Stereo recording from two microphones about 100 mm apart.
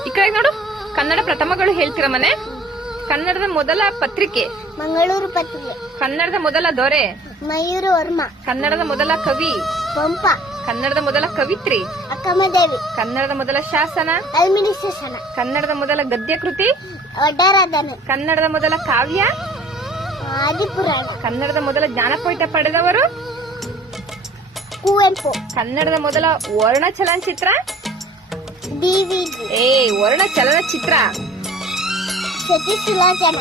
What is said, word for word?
ಈ ಕಡೆ ನೋಡು, ಕನ್ನಡ ಪ್ರಥಮಗಳು ಹೇಳ್ತೀರ ಮನೆ. ಕನ್ನಡದ ಮೊದಲ ಪತ್ರಿಕೆ ಮಂಗಳೂರು ಪತ್ರಿಕೆ. ಕನ್ನಡದ ಮೊದಲ ದೊರೆ ಮಯೂರ ವರ್ಮ. ಕನ್ನಡದ ಮೊದಲ ಕವಿ ಪಂಪ. ಕನ್ನಡದ ಮೊದಲ ಕವಿತ್ರಿ ಅಕ್ಕಮದೇವಿ. ಕನ್ನಡದ ಮೊದಲ ಶಾಸನ ಅಲ್ಮಿನಿ ಶಾಸನ. ಕನ್ನಡದ ಮೊದಲ ಗದ್ಯ ಕೃತಿ ಒಡ್ಡಾರಾಧನೆ. ಕನ್ನಡದ ಮೊದಲ ಕಾವ್ಯ ಆದಿಪುರಾಣ. ಕನ್ನಡದ ಮೊದಲ ಜ್ಞಾನಪೀಠ ಪಡೆದವರು ಕುವೆಂಪು. ಕನ್ನಡದ ಮೊದಲ ವರ್ಣ ಚಲನಚಿತ್ರ ಡಿವಿಡಿ. ಏ ವರ್ಣ ಚಲನಚಿತ್ರ ಸತೀಶ್ ಸುಲಾಚನ.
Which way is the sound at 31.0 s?
Centre (ahead or behind).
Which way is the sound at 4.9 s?
30° left (ahead or behind).